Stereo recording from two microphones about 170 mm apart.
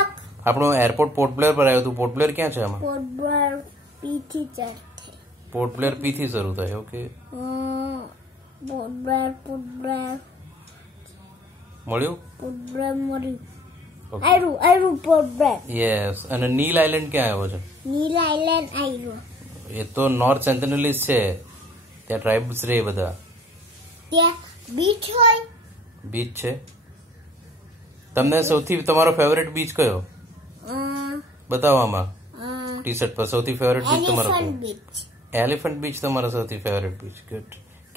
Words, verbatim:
આપણો airport port Blair પર આવ્યો હતું. પોર્ટ બ્લેર ક્યાં છે આમાં? પોર્ટ બ્લેર પી થી સ્ટાર્ટ થાય. પોર્ટ બ્લેર પી થી શરૂ થાય. Okay. Port Blair port Blair મળ્યું. પોર્ટ બ્લેર મળ્યું. આયરું આયરું પોર્ટ બ્લેર. યસ. અને નીલ આઇલેન્ડ ક્યાં આવ્યો છે? નીલ આઇલેન્ડ આવ્યો. એ તો નોર્થ સેન્ટિનલીઝ છે, ત્યાં ટ્રાઇબ્સ રહે બધા. ત્યાં બીચ હોય. બીચ છે. તમને સૌથી તમારો ફેવરેટ બીચ કયો બતાવવામાં? ટી શર્ટ પર સૌથી ફેવરેટ બીચ તમારો? એલિફન્ટ બીચ તમારો સૌથી ફેવરેટ બીચ. ગુડ.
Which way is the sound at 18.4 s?
85° right.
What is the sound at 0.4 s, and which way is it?
A child's voice, 15° right (ahead or behind).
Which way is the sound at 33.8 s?
25° right (ahead or behind).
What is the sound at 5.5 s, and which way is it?
A child's voice, 10° right (ahead or behind).